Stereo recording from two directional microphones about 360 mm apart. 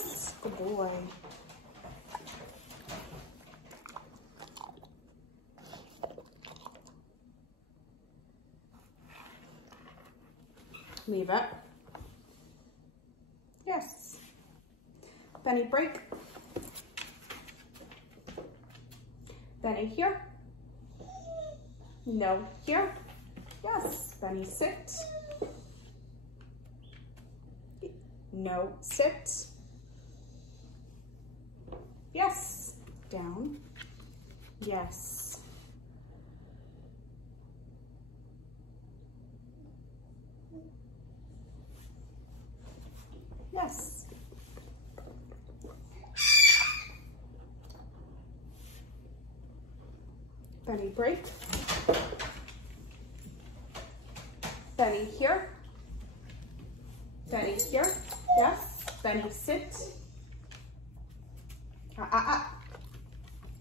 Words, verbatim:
Good boy. Leave it. Yes. Penny break. Penny here. No, here. Yes. Penny sit. No, sit. Yes. Down. Yes. Yes. Penny break. Penny here. Penny here. Yes. Penny sit. Ah, ah, ah.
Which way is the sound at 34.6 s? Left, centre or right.
Centre.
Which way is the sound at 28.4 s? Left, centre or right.
Centre.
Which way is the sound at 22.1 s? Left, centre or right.
Centre.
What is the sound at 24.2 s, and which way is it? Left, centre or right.
A woman's voice, centre.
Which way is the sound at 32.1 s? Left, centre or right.
Centre.